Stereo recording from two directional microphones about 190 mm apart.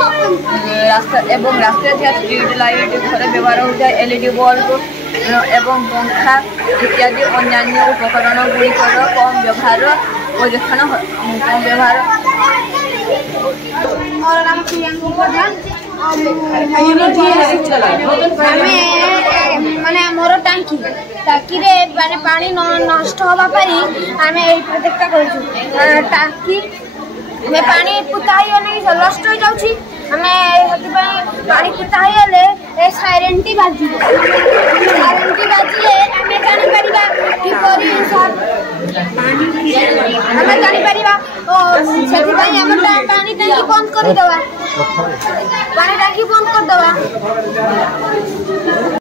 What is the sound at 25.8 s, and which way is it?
A child's voice, 5° right (ahead or behind).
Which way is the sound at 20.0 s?
5° left (ahead or behind).